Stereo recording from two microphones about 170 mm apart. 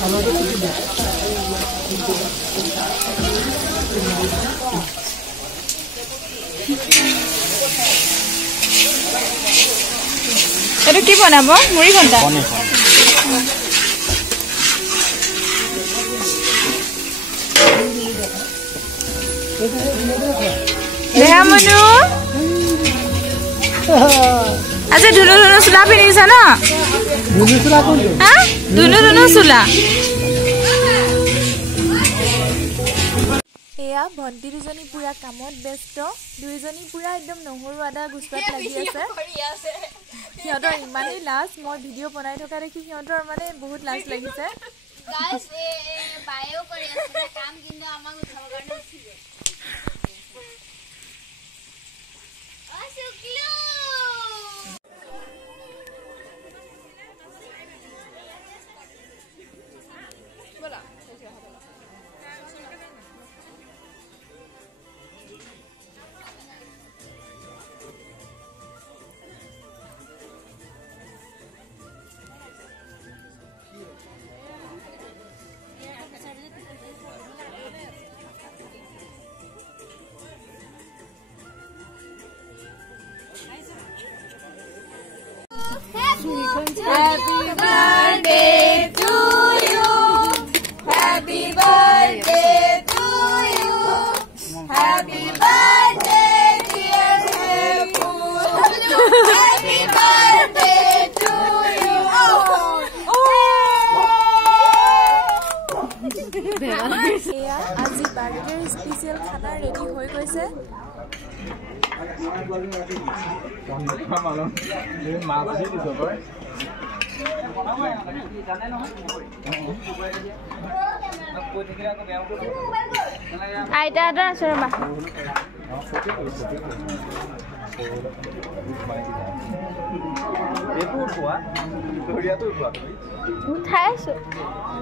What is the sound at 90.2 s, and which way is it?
Music, 15° left (ahead or behind).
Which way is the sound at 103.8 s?
15° left (ahead or behind).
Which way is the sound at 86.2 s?
Centre (ahead or behind).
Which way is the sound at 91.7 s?
20° left (ahead or behind).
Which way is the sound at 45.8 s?
15° left (ahead or behind).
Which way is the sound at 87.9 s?
25° left (ahead or behind).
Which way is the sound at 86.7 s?
10° left (ahead or behind).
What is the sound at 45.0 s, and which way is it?
Child singing, 30° left (ahead or behind).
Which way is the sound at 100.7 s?
25° left (ahead or behind).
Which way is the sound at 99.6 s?
30° left (ahead or behind).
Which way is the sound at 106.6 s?
Centre (ahead or behind).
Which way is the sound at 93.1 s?
25° left (ahead or behind).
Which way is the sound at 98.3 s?
20° left (ahead or behind).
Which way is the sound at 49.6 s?
15° left (ahead or behind).